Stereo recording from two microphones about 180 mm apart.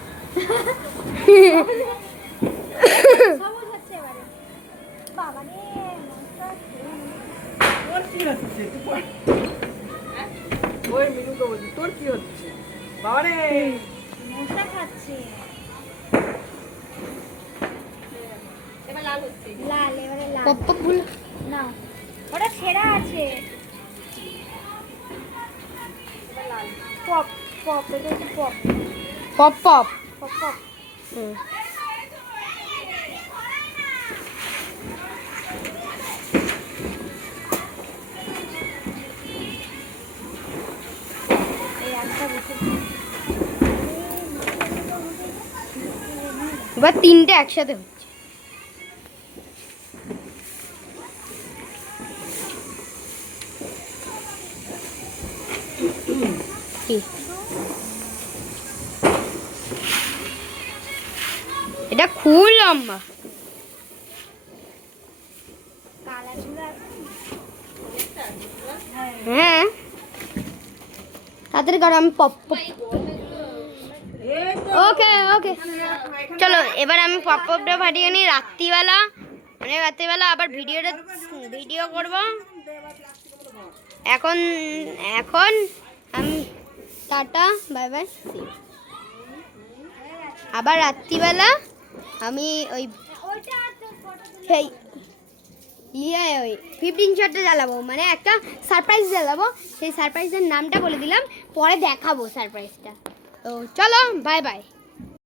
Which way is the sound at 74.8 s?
30° left (ahead or behind).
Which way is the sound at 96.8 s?
70° left (ahead or behind).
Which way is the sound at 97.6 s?
45° left (ahead or behind).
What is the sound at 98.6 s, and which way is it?
A woman's voice, 30° left (ahead or behind).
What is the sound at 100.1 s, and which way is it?
Speech, 55° left (ahead or behind).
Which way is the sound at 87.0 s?
30° left (ahead or behind).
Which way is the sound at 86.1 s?
5° left (ahead or behind).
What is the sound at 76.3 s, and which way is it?
A woman's voice, 10° left (ahead or behind).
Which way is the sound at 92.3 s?
50° left (ahead or behind).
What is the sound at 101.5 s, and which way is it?
A woman's voice, 30° left (ahead or behind).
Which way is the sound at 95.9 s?
40° left (ahead or behind).